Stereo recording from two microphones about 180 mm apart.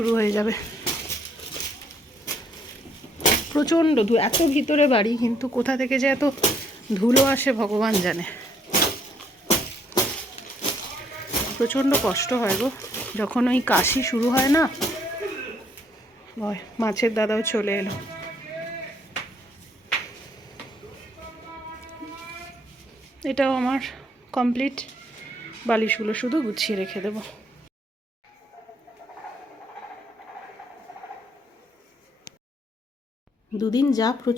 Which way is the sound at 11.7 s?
10° left (ahead or behind).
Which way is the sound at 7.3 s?
10° left (ahead or behind).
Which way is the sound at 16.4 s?
15° left (ahead or behind).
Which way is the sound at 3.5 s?
20° left (ahead or behind).